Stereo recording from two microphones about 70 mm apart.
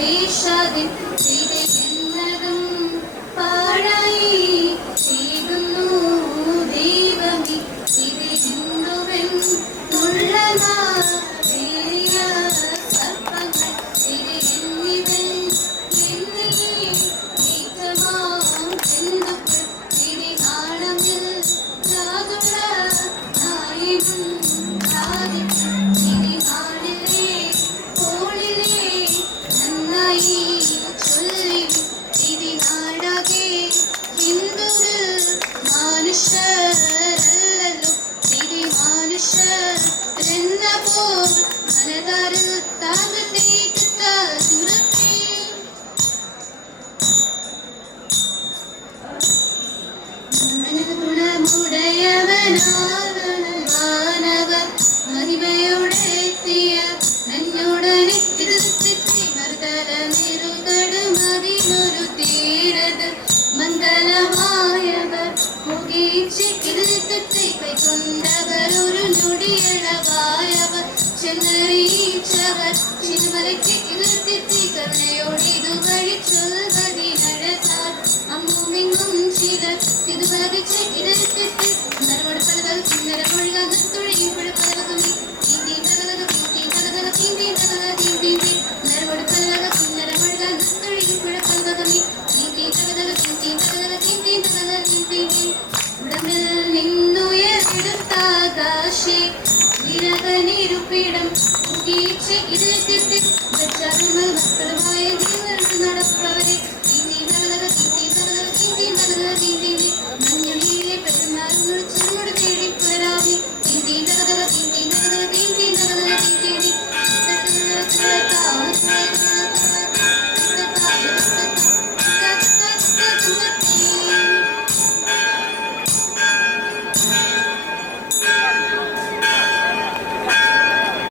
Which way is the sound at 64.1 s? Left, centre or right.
Centre.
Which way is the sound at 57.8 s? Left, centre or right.
Centre.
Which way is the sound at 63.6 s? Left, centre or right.
Centre.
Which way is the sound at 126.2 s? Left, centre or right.
Left.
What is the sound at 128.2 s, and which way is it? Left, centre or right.
Train, left.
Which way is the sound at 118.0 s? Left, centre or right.
Left.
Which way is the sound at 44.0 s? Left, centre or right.
Centre.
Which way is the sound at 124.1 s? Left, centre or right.
Left.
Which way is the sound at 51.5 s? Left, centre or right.
Centre.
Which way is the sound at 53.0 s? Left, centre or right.
Centre.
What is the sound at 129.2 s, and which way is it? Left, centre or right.
Church bell, left.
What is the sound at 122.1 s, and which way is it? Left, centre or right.
Bell, centre.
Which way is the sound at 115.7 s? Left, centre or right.
Centre.